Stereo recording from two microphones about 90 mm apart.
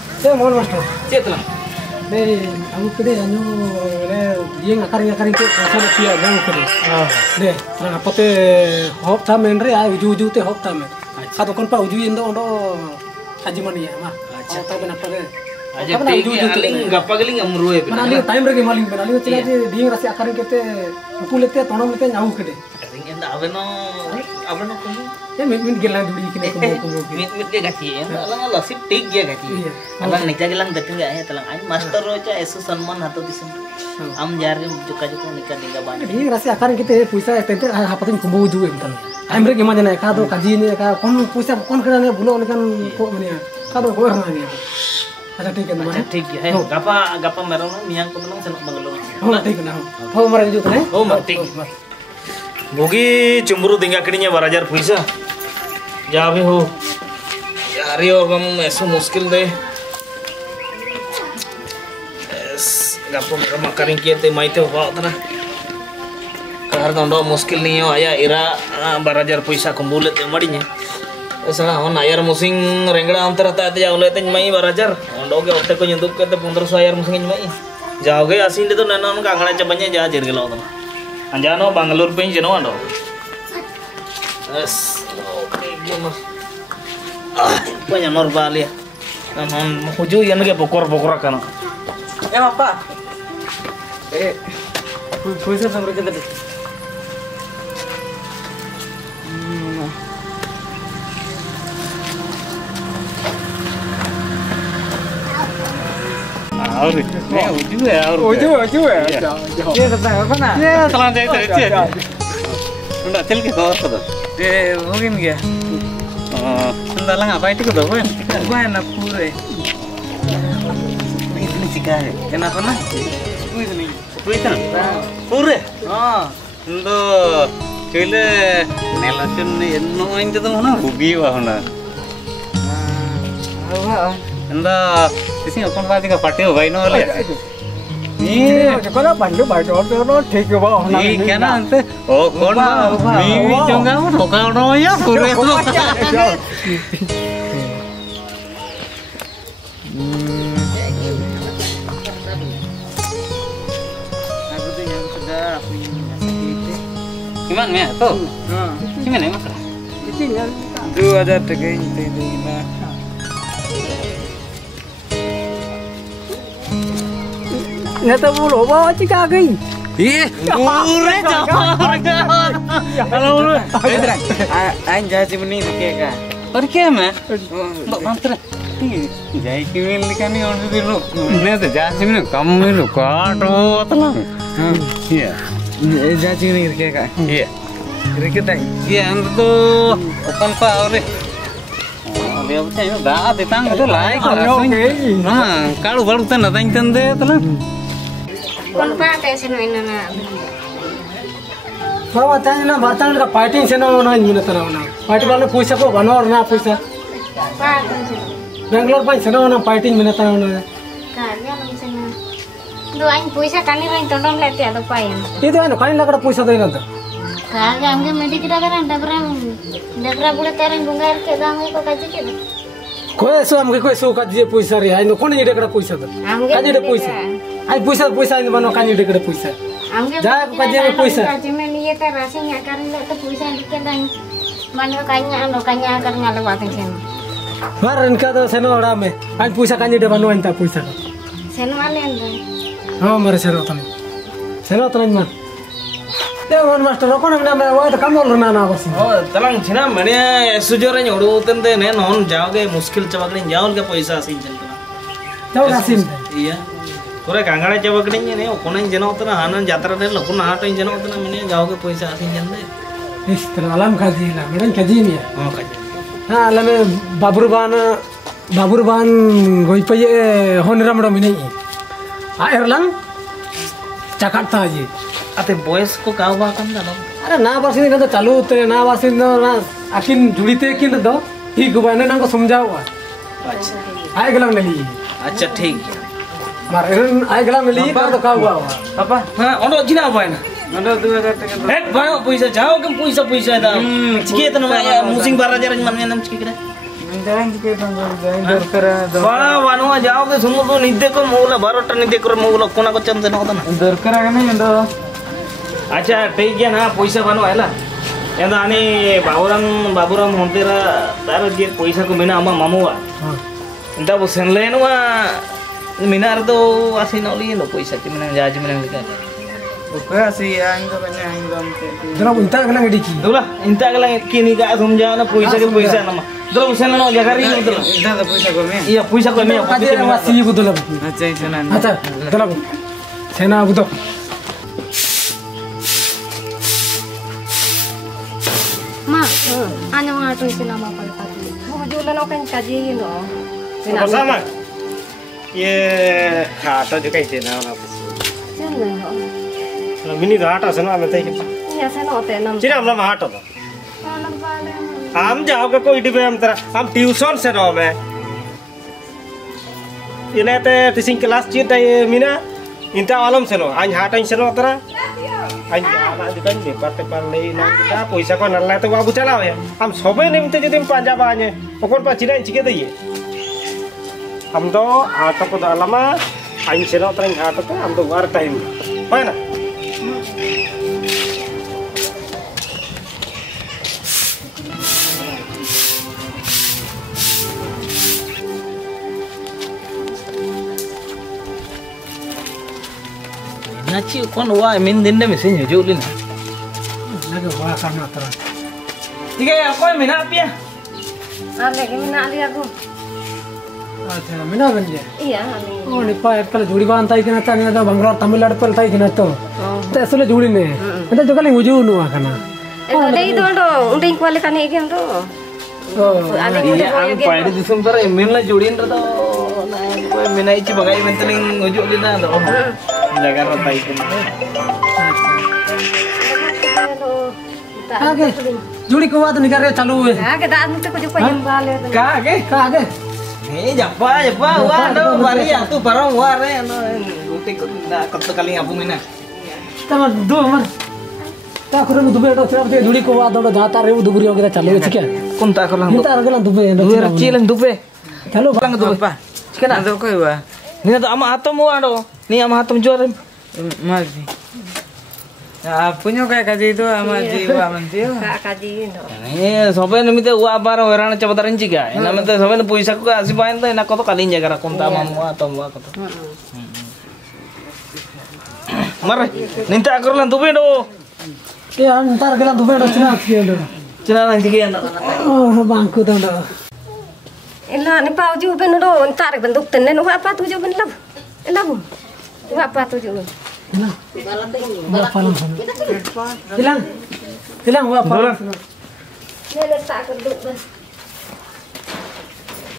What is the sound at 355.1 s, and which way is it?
A man's voice, centre (ahead or behind).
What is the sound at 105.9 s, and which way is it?
Music, 20° right (ahead or behind).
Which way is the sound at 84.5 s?
Centre (ahead or behind).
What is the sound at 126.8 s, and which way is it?
Speech, 5° right (ahead or behind).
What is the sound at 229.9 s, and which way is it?
Speech, 5° left (ahead or behind).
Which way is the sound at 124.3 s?
Centre (ahead or behind).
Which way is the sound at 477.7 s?
Centre (ahead or behind).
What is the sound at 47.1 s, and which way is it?
Speech, 10° right (ahead or behind).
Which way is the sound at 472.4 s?
45° right (ahead or behind).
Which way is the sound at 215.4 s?
25° right (ahead or behind).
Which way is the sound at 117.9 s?
15° left (ahead or behind).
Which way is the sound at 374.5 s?
20° left (ahead or behind).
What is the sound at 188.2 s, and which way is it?
Speech, 20° left (ahead or behind).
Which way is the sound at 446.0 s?
70° right (ahead or behind).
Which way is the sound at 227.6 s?
30° right (ahead or behind).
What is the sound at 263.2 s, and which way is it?
A man's voice, 5° right (ahead or behind).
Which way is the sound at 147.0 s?
Centre (ahead or behind).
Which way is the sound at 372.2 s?
30° left (ahead or behind).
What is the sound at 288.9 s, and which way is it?
Speech, 20° right (ahead or behind).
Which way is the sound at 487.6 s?
20° right (ahead or behind).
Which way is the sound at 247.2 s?
20° left (ahead or behind).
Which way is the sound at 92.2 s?
40° right (ahead or behind).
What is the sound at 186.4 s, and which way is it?
Speech, 40° left (ahead or behind).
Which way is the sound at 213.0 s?
5° right (ahead or behind).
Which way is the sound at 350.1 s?
Centre (ahead or behind).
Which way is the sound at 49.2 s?
5° right (ahead or behind).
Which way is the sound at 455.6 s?
5° left (ahead or behind).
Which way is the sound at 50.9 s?
Centre (ahead or behind).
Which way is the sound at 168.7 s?
20° right (ahead or behind).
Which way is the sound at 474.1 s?
5° left (ahead or behind).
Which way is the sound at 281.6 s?
Centre (ahead or behind).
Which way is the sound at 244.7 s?
40° left (ahead or behind).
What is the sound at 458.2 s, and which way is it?
Speech, 20° right (ahead or behind).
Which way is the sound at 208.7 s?
10° right (ahead or behind).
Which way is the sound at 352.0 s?
5° right (ahead or behind).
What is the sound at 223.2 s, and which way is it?
Speech, 45° right (ahead or behind).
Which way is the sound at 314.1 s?
10° right (ahead or behind).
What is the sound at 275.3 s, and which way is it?
Speech, 15° right (ahead or behind).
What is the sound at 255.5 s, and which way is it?
Speech, 10° right (ahead or behind).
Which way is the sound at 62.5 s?
Centre (ahead or behind).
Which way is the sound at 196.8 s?
20° left (ahead or behind).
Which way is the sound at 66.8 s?
5° right (ahead or behind).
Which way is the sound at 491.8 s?
Centre (ahead or behind).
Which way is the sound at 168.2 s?
5° right (ahead or behind).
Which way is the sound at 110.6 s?
5° right (ahead or behind).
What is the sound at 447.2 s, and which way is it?
Speech, 10° right (ahead or behind).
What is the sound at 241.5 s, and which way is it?
Speech, 25° left (ahead or behind).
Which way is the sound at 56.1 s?
5° right (ahead or behind).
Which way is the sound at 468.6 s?
Centre (ahead or behind).